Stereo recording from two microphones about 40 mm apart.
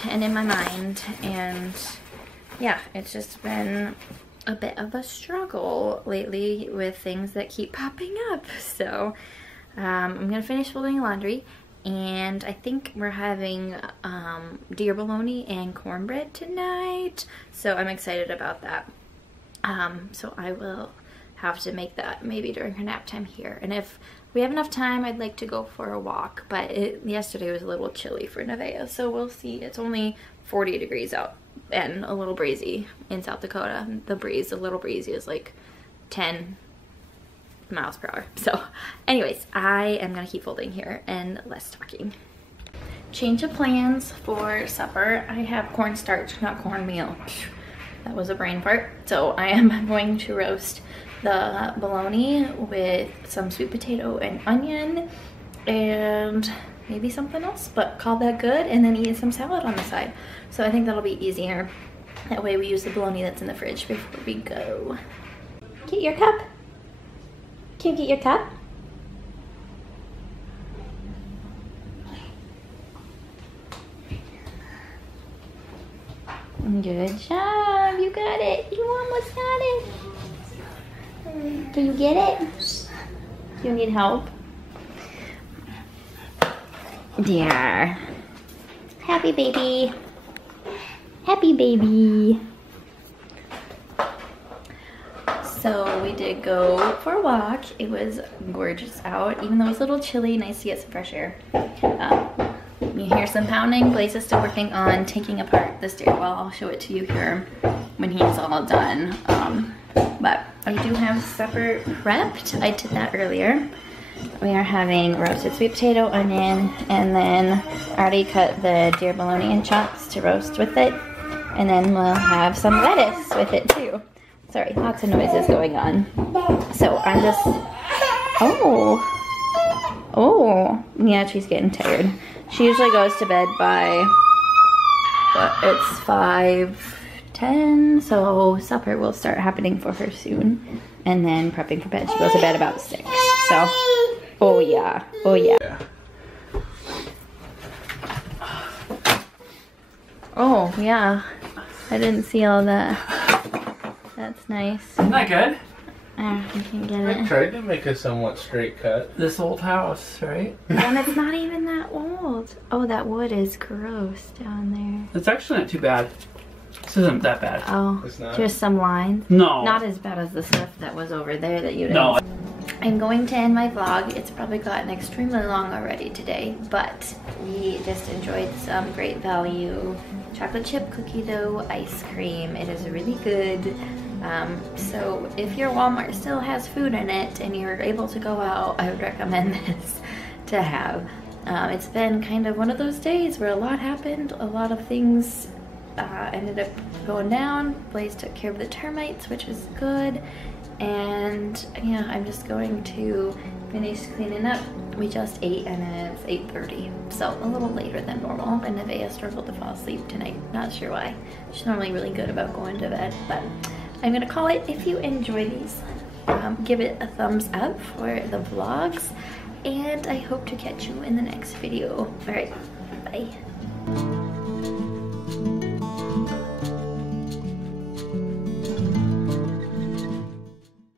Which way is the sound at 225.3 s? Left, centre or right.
Centre.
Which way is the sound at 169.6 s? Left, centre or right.
Centre.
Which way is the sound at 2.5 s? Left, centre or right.
Centre.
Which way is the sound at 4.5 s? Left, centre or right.
Centre.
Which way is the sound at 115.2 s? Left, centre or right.
Centre.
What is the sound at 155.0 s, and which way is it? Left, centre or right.
Speech, centre.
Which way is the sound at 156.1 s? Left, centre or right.
Centre.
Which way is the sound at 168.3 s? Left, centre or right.
Left.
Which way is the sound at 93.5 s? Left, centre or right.
Centre.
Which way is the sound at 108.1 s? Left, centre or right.
Centre.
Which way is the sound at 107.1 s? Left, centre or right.
Centre.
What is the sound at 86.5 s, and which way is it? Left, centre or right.
Chopping, centre.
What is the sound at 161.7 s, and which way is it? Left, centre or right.
Speech, centre.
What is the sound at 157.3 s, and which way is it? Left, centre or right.
Speech, centre.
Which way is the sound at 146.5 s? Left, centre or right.
Centre.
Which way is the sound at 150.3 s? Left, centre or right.
Centre.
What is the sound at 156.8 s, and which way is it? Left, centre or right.
Speech, left.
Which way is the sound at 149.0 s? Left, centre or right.
Centre.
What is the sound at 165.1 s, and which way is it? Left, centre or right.
Speech, centre.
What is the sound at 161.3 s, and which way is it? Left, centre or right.
Speech, left.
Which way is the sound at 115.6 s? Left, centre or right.
Centre.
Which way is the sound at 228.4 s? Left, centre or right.
Centre.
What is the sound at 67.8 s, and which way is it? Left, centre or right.
A woman's voice, centre.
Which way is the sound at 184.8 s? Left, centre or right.
Centre.